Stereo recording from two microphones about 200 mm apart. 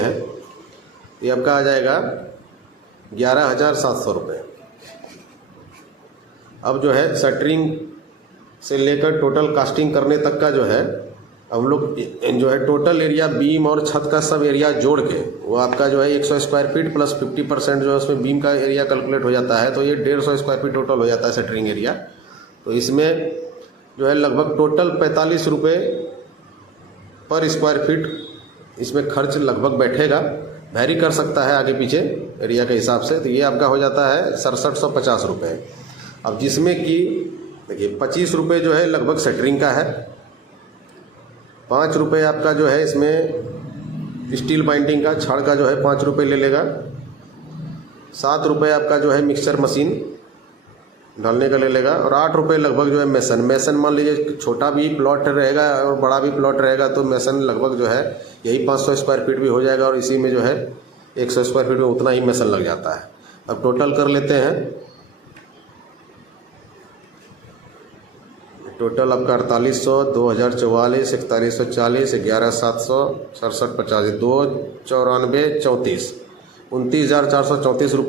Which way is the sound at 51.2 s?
25° right (ahead or behind).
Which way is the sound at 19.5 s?
20° right (ahead or behind).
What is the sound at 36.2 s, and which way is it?
A man's voice, 25° right (ahead or behind).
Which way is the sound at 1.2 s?
25° right (ahead or behind).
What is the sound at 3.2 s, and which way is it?
A man's voice, 25° right (ahead or behind).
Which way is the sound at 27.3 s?
25° right (ahead or behind).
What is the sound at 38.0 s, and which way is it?
A man's voice, 25° right (ahead or behind).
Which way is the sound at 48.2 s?
25° right (ahead or behind).